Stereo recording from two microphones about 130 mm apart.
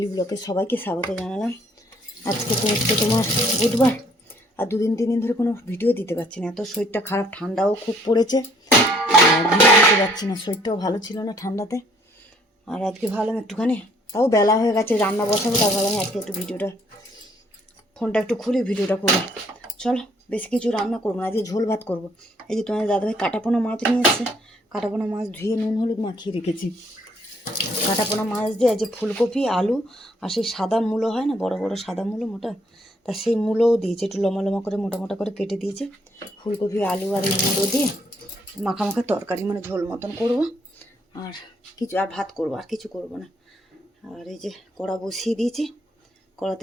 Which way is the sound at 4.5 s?
20° left (ahead or behind).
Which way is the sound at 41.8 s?
15° left (ahead or behind).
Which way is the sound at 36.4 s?
35° left (ahead or behind).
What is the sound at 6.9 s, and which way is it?
Speech, 20° left (ahead or behind).